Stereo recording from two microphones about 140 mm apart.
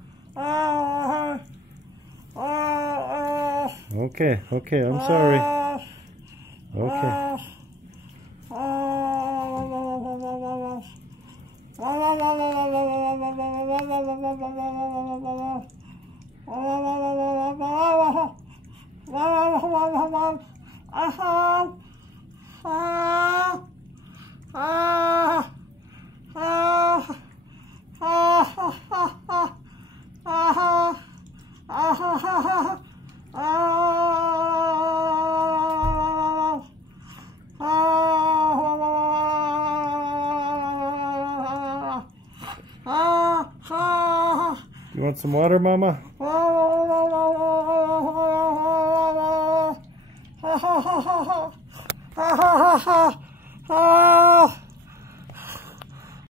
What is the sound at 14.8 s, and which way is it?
Music, 30° right (ahead or behind).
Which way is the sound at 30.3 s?
25° right (ahead or behind).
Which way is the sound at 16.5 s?
30° right (ahead or behind).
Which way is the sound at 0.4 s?
30° right (ahead or behind).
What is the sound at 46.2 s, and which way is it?
Humming, 20° right (ahead or behind).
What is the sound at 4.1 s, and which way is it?
Speech, 70° right (ahead or behind).